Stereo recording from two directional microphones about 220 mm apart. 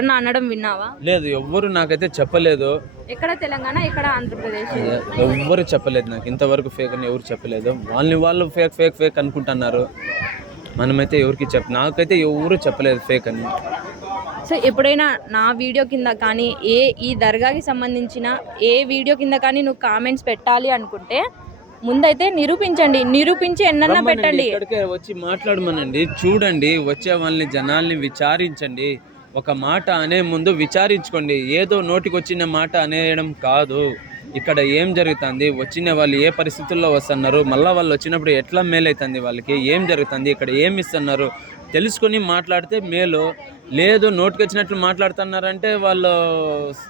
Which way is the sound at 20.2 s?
25° right (ahead or behind).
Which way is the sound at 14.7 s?
30° right (ahead or behind).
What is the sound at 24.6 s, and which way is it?
Speech, 10° right (ahead or behind).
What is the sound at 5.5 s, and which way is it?
Speech, 45° right (ahead or behind).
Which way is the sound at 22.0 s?
25° right (ahead or behind).